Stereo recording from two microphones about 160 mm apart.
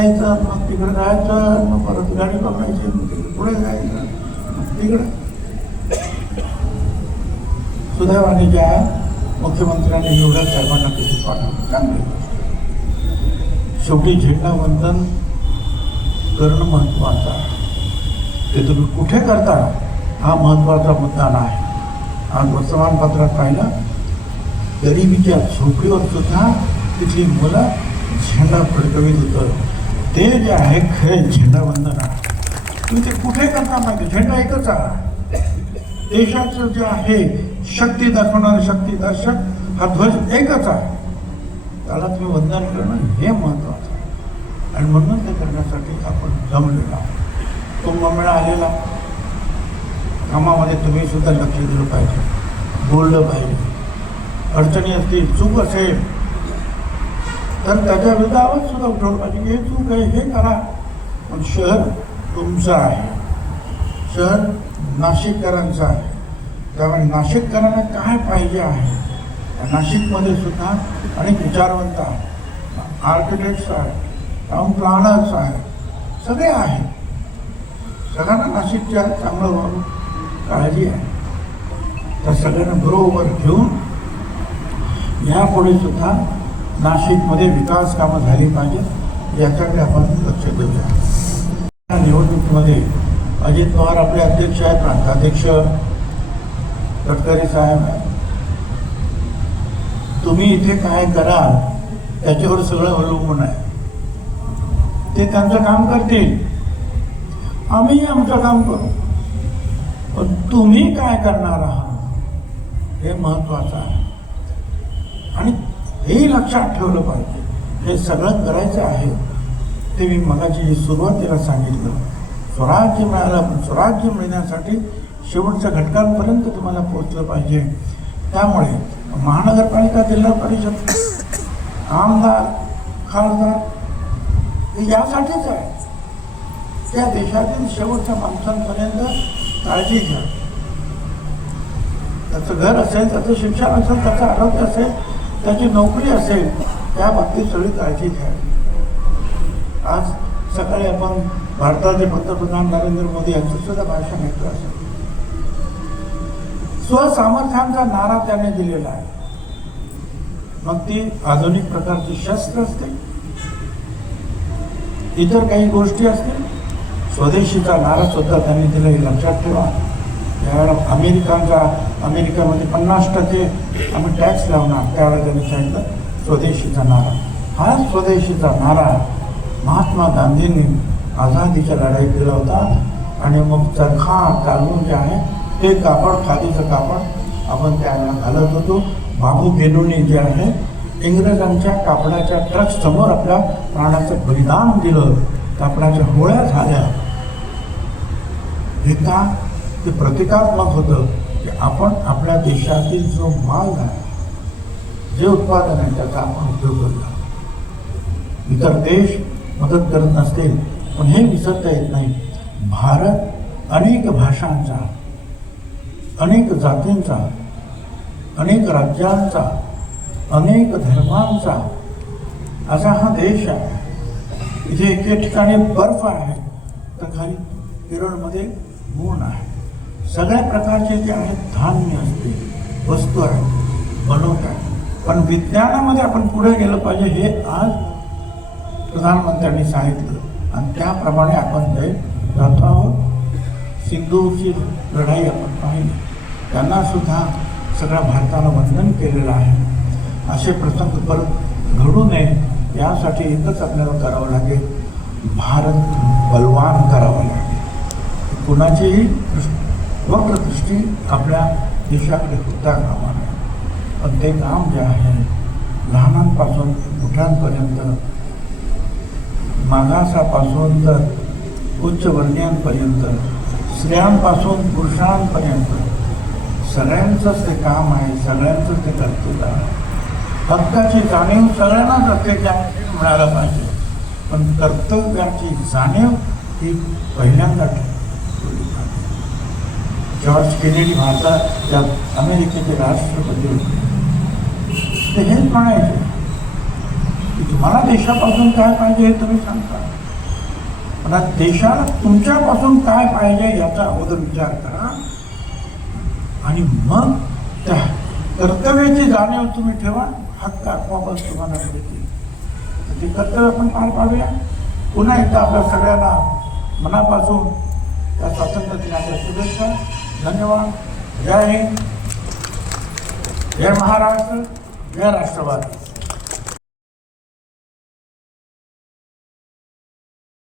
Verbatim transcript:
जायचं, मग तिकडे जायचं, मग परत गाडी पकडायची, मग तिकडे पुढे जायचं, मग तिकडे. सुदैवाने ज्या मुख्यमंत्र्यांनी एवढ्या साहेबांना कधी पाठवलं, चांगली गोष्ट. शेवटी झेंडावंदन करणं महत्त्वाचं आहे. ते तुम्ही कुठे करता हा महत्त्वाचा मुद्दा नाही. आज वर्तमानपत्रात पाहिलं, गरिबीच्या झोपडीवर सुद्धा तिथली मुलं झेंडा फडकवीत होतं. ते जे आहे खरे झेंडावंदन आहे. तुम्ही ते कुठे करता माहिती, झेंडा एकच आहे. देशाचं जे आहे शक्ती दाखवणारं शक्ती दर्शक हा ध्वज एकच आहे. त्याला तुम्ही वंदन करणं हे महत्त्वाचं आहे. आणि म्हणून ते करण्यासाठी आपण जमलेलो आहोत. कुंभमेळा आलेला, कामामध्ये तुम्ही सुद्धा लक्ष दिलं पाहिजे, बोललं पाहिजे. अडचणी असतील, चूक असेल तर त्याच्या विरुद्ध आवाज सुद्धा उठवलं पाहिजे. हे चूक आहे, हे करा. पण शहर तुमचं आहे, शहर नाशिककरांचं आहे. त्यामुळे नाशिककरांना काय पाहिजे आहे, नाशिकमध्ये सुद्धा अनेक विचारवंत आहेत, आर्किटेक्ट्स आहेत, टाउन प्लॅनर्स आहेत, सगळे आहेत. सगळ्यांना नाशिकच्या चांगलं व्हावं काळजी आहे. त्या सगळ्यांना बरोबर घेऊन यापुढे सुद्धा नाशिकमध्ये विकास कामं झाली पाहिजेत, याच्याकडे आपण लक्ष देऊया. निवडणुकीमध्ये अजित पवार आपले अध्यक्ष आहेत, प्रांताध्यक्ष गडकरी साहेब आहेत. तुम्ही इथे काय कराल त्याच्यावर सगळं अवलंबून आहे. ते त्यांचं काम करतील, आम्ही आमचं काम करू. पण तुम्ही काय करणार आहात हे महत्त्वाचं आहे. आणि हे लक्षात ठेवलं पाहिजे. हे सगळं करायचं आहे ते मी मगाची सुरुवातीला सांगितलं. स्वराज्य मिळालं, पण स्वराज्य मिळण्यासाठी शेवटच्या घटकांपर्यंत तुम्हाला पोहोचलं पाहिजे. त्यामुळे महानगरपालिका, जिल्हा परिषद, आमदार, खासदार हे यासाठीच आहे. त्या देशातील शेवटच्या माणसांपर्यंत काळजी घ्या. त्याचं घर असेल, त्याचं शिक्षण असेल, त्याचं आरोग्य असेल, त्याची नोकरी असेल, त्या बाबतीत सगळी काळजी घ्या. आज सकाळी आपण भारताचे पंतप्रधान नरेंद्र मोदी यांचं सुद्धा भाषण ऐकलं असेल. स्वसामर्थ्यांचा नारा त्याने दिलेला आहे. मग ती आधुनिक प्रकारची शस्त्र असते, इतर काही गोष्टी असतील, स्वदेशीचा नारा सुद्धा त्यांनी दिला हे लक्षात ठेवा. त्यावेळेला अमेरिकांचा अमेरिकेमध्ये पन्नास टक्के आम्ही टॅक्स लावणार, त्यावेळेला त्यांनी सांगितलं स्वदेशीचा नारा. हा स्वदेशीचा नारा महात्मा गांधींनी आझादीच्या लढाईत दिला होता. आणि मग चरखा चालवून जे आहे ते कापड, खादीचं कापड आपण त्याला घालत होतो. बाबू गेनूने जे आहे इंग्रजांच्या कापडाच्या ट्रकसमोर आपल्या प्राणाचं बलिदान दिलं, कापडाच्या होळ्या झाल्या. हे का ते प्रतिकात्मक होतं की आपण आपल्या देशातील जो माल आहे, जे उत्पादन आहे त्याचा आपण उपयोग करतो. इतर देश मदत करत नसतील पण हे विसरता येत नाही. भारत अनेक भाषांचा, अनेक जातींचा, अनेक राज्यांचा, अनेक धर्मांचा असा हा देश आहे. इथे एके ठिकाणी बर्फ आहे तर खाली केरळमध्ये ऊन आहे. सगळ्या प्रकारचे जे आहेत धान्य असते, वस्तू आहेत, बनवत आहे. पण विज्ञानामध्ये आपण पुढे गेलं पाहिजे हे आज प्रधानमंत्र्यांनी सांगितलं आणि त्याप्रमाणे आपण जे जात आहोत. सिंधूची लढाई आपण पाहिली, त्यांनासुद्धा सगळ्या भारताला वंदन केलेलं आहे. असे प्रसंग परत घडू नये यासाठी एकच आपल्याला करावं लागेल, भारत बलवान करावं लागेल. कुणाचीही वक्रदृष्टी आपल्या देशाकडे होता कामा नये. पण ते काम जे आहे लहानांपासून मोठ्यांपर्यंत, मागासापासून तर उच्चवर्णीयांपर्यंत, स्त्रियांपासून पुरुषांपर्यंत सगळ्यांचंच ते काम आहे, सगळ्यांचंच ते कर्तव्य आहे. हक्काची जाणीव सगळ्यांनाच हक्काची मिळायला पाहिजे, पण कर्तव्याची जाणीव ही पहिल्यांदा ठेवली पाहिजे. जॉर्ज केनेडी भारताच्या अमेरिकेचे राष्ट्रपती होते, ते हेच म्हणायचे की तुम्हाला देशापासून काय पाहिजे हे तुम्ही सांगता, पण देशाला तुमच्यापासून काय पाहिजे याचा अगोदर विचार करा आणि मग त्या कर्तव्याची जाणीव तुम्ही ठेवा. हक्क आपोआपच तुम्हाला मिळतील. ते कर्तव्य आपण पार पाडूया. पुन्हा एकदा आपल्या सगळ्यांना मनापासून त्या स्वातंत्र्य दिनाच्या शुभेच्छा. धन्यवाद. जय हिंद, जय महाराष्ट्र, जय राष्ट्रवादी.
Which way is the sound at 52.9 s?
30° right (ahead or behind).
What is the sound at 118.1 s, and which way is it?
A man's voice, 30° right (ahead or behind).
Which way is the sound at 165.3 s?
30° right (ahead or behind).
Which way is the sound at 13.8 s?
30° right (ahead or behind).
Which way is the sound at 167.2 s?
30° right (ahead or behind).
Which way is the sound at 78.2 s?
30° right (ahead or behind).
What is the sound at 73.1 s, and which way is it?
A man's voice, 30° right (ahead or behind).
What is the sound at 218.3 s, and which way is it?
A man's voice, 30° right (ahead or behind).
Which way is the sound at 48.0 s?
30° right (ahead or behind).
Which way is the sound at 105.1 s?
30° right (ahead or behind).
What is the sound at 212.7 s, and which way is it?
A man's voice, 30° right (ahead or behind).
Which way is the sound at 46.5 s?
30° right (ahead or behind).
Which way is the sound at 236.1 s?
30° right (ahead or behind).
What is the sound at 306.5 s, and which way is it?
A man's voice, 30° right (ahead or behind).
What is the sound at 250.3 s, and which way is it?
A man's voice, 30° right (ahead or behind).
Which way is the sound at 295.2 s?
30° right (ahead or behind).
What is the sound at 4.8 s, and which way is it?
Speech, 30° right (ahead or behind).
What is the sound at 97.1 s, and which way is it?
A woman's voice, 30° right (ahead or behind).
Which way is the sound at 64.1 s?
30° right (ahead or behind).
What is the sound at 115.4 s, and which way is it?
A woman's voice, 35° right (ahead or behind).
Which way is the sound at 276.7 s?
30° right (ahead or behind).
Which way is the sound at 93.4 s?
30° right (ahead or behind).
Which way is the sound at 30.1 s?
30° right (ahead or behind).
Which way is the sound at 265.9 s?
30° right (ahead or behind).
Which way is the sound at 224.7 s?
30° right (ahead or behind).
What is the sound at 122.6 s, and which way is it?
A woman's voice, 30° right (ahead or behind).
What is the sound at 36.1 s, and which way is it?
Speech, 30° right (ahead or behind).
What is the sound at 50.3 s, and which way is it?
A man's voice, 30° right (ahead or behind).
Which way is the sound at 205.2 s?
30° right (ahead or behind).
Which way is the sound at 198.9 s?
30° right (ahead or behind).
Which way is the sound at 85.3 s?
30° right (ahead or behind).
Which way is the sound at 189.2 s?
30° right (ahead or behind).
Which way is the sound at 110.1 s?
30° right (ahead or behind).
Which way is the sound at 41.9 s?
30° right (ahead or behind).